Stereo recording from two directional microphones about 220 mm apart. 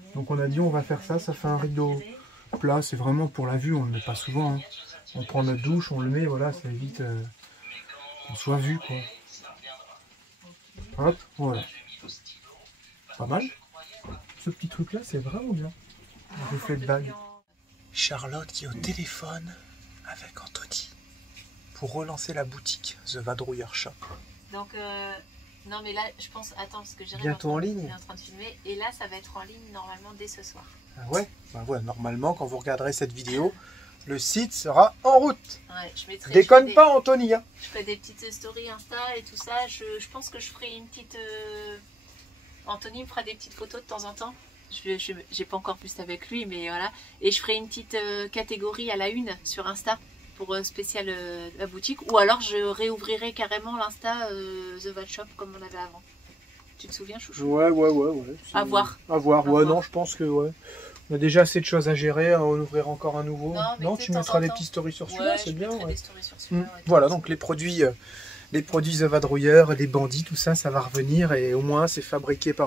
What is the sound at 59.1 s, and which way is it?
Speech, 15° right (ahead or behind).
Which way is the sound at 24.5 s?
20° left (ahead or behind).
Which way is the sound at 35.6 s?
15° left (ahead or behind).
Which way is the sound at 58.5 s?
5° left (ahead or behind).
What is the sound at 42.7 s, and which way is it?
Speech, 5° left (ahead or behind).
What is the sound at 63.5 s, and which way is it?
Speech, 15° left (ahead or behind).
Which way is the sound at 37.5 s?
10° left (ahead or behind).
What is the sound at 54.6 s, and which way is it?
Speech, 5° left (ahead or behind).